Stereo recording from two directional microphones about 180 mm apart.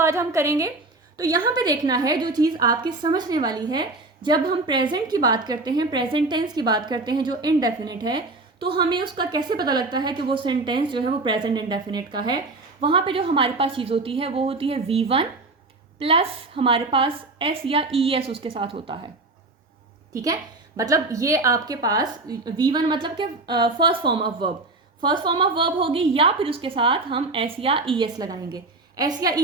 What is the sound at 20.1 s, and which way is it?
A woman's voice, 20° right (ahead or behind).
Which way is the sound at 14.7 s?
30° right (ahead or behind).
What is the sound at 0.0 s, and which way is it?
A woman's voice, 15° right (ahead or behind).